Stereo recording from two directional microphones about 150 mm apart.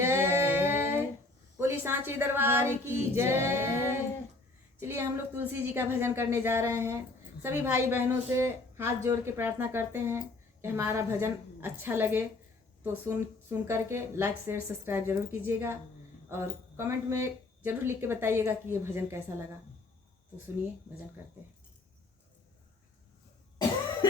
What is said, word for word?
जय। बोली सांची दरबार की जय। चलिए हम लोग तुलसी जी का भजन करने जा रहे हैं। सभी भाई बहनों से हाथ जोड़ के प्रार्थना करते हैं कि हमारा भजन अच्छा लगे तो सुन सुन करके लाइक शेयर सब्सक्राइब जरूर कीजिएगा और कमेंट में जरूर लिख के बताइएगा कि ये भजन कैसा लगा। तो सुनिए, भजन करते हैं।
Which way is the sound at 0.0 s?
15° right (ahead or behind).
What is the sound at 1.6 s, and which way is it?
A woman's voice, 15° right (ahead or behind).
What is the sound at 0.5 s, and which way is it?
Humming, 15° right (ahead or behind).